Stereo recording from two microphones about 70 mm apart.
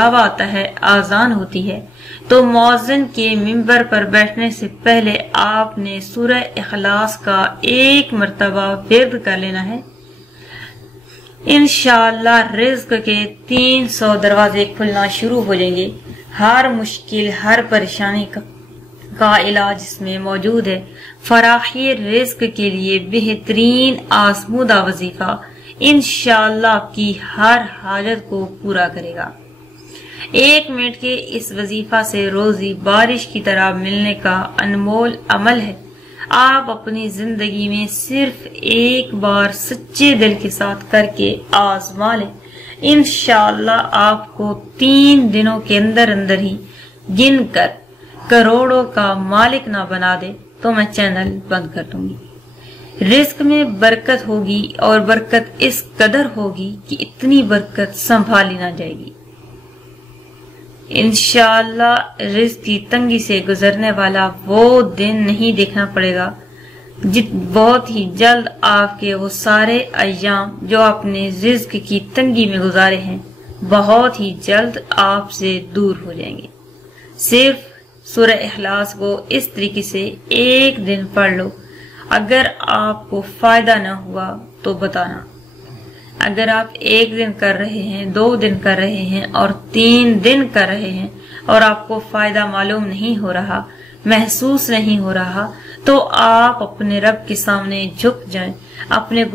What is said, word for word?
आता है, आजान होती है, तो मौज़िन के मिंबर पर बैठने से पहले आपने सूरह इखलास का एक मर्तबा विर्द कर लेना है। इंशाअल्लाह रिज़्क के तीन सौ दरवाजे खुलना शुरू हो जाएंगे। हर मुश्किल, हर परेशानी का, का इलाज इसमें मौजूद है। फराही रिज़्क के लिए बेहतरीन आज़मूदा वजीफा इंशाअल्लाह आपकी हर हाजत को पूरा करेगा। एक मिनट के इस वजीफा से रोजी बारिश की तरह मिलने का अनमोल अमल है। आप अपनी जिंदगी में सिर्फ एक बार सच्चे दिल के साथ करके आजमा लें। इंशाअल्लाह आपको तीन दिनों के अंदर अंदर ही गिनकर करोड़ों का मालिक ना बना दे तो मैं चैनल बंद कर दूंगी। रिस्क में बरकत होगी और बरकत इस कदर होगी कि इतनी बरकत संभाली ना जाएगी। इंशाअल्लाह रिस्क की तंगी से गुजरने वाला वो दिन नहीं देखना पड़ेगा। जित बहुत ही जल्द आपके वो सारे अय्याम जो आपने रिस्क की तंगी में गुजारे हैं बहुत ही जल्द आपसे दूर हो जाएंगे। सिर्फ सूरह इखलास को इस तरीके से एक दिन पढ़ लो। अगर आपको फायदा न हुआ तो बताना। अगर आप एक दिन कर रहे हैं, दो दिन कर रहे हैं और तीन दिन कर रहे हैं और आपको फायदा मालूम नहीं हो रहा, महसूस नहीं हो रहा, तो आप अपने रब के सामने झुक जाएं, अपने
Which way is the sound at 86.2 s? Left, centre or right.
Centre.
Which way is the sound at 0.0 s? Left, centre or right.
Centre.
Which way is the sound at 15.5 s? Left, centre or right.
Right.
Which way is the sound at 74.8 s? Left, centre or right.
Centre.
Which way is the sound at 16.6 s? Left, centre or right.
Centre.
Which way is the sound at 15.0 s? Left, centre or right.
Centre.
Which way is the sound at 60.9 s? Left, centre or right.
Centre.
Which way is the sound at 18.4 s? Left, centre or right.
Left.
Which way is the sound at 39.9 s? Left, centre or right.
Centre.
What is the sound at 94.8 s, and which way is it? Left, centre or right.
A woman's voice, centre.